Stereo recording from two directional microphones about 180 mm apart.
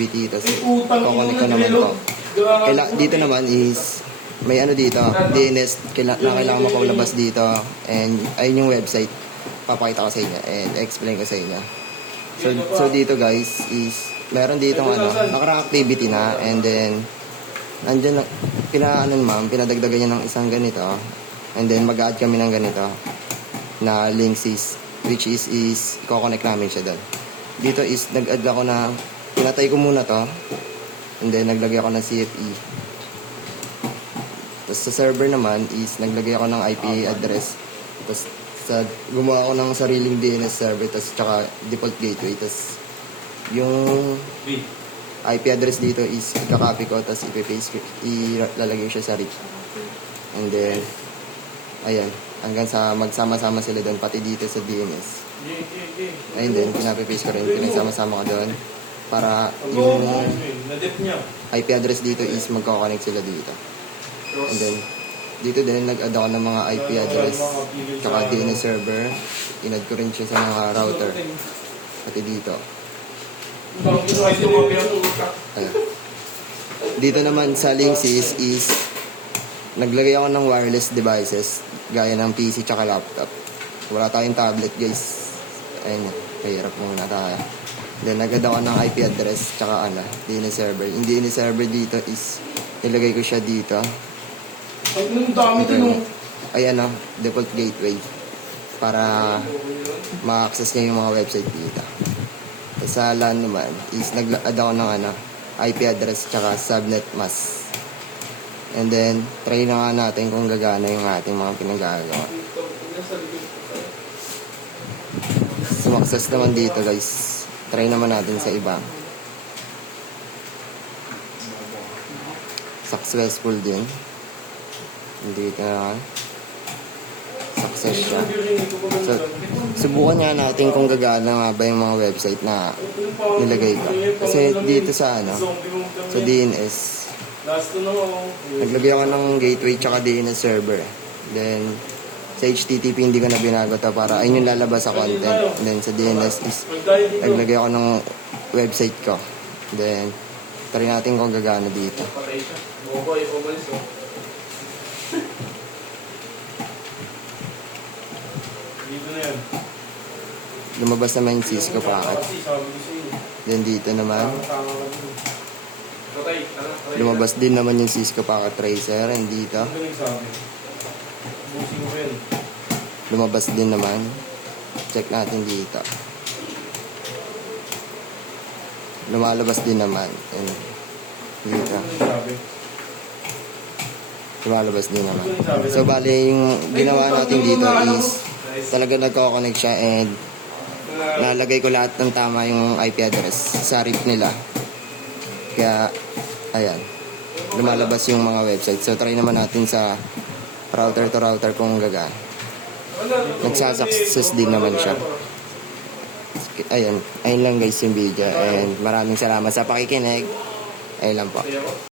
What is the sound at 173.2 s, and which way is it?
Speech, 60° right (ahead or behind).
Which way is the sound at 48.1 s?
55° right (ahead or behind).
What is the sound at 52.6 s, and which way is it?
Speech, 55° right (ahead or behind).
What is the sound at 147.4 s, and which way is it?
Speech, 60° right (ahead or behind).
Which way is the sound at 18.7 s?
55° right (ahead or behind).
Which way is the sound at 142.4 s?
60° right (ahead or behind).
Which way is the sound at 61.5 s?
55° right (ahead or behind).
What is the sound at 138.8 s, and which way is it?
Speech, 55° right (ahead or behind).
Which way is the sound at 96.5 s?
60° right (ahead or behind).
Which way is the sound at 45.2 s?
55° right (ahead or behind).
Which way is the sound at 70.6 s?
60° right (ahead or behind).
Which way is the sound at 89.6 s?
60° right (ahead or behind).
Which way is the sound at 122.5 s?
55° right (ahead or behind).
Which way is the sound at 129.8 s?
50° right (ahead or behind).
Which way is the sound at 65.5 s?
60° right (ahead or behind).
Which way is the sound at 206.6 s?
60° right (ahead or behind).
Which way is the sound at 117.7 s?
55° right (ahead or behind).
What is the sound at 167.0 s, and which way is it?
Speech, 55° right (ahead or behind).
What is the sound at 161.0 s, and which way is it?
Speech, 55° right (ahead or behind).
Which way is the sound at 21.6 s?
55° right (ahead or behind).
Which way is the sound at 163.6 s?
60° right (ahead or behind).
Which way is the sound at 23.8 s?
55° right (ahead or behind).